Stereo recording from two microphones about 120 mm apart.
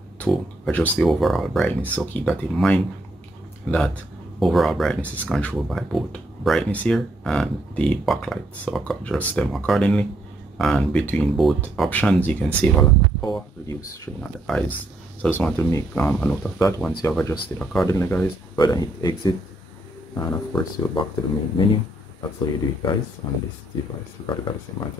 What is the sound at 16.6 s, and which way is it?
Speech, 30° left (ahead or behind).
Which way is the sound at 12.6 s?
10° left (ahead or behind).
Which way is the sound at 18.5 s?
35° left (ahead or behind).